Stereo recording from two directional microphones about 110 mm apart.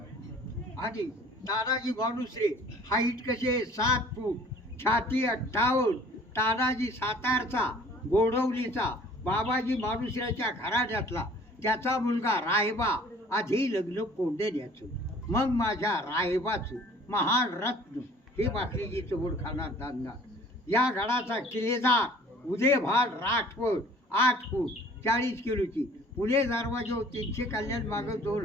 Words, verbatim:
હાજી તારાજી ભાનુશ્રી, હાઈટ કશે सात फूट, छाती अठ्ठावन्न, तानाजी सातारचा गोडवलीचा बाबाजी भानुश्रीच्या घराण्यातला त्याचा मुलगा रायबा आधी लग्न कोंडेण्याचं, मग माझ्या रायबाचं महान रत्न हे भाकरीची चवड खाणार दांगा. या गडाचा किल्लेदार उदयभान राठवड आठ फूट चाळीस किलोची, पुणे दरवाजा तीनशे कल्याण मागं दोन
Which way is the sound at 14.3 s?
25° left (ahead or behind).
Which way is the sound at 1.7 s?
35° left (ahead or behind).